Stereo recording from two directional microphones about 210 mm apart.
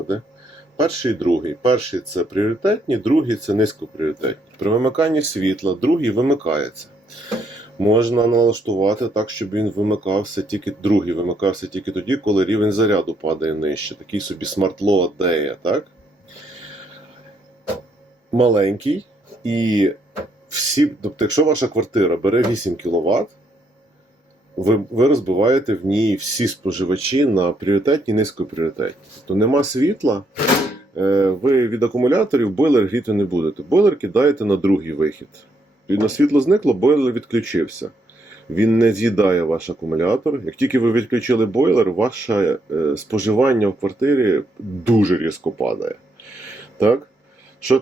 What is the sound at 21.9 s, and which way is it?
Speech, 25° right (ahead or behind).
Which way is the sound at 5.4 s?
25° right (ahead or behind).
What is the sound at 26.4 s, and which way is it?
Speech, 20° right (ahead or behind).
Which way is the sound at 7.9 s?
20° right (ahead or behind).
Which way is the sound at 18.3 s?
25° right (ahead or behind).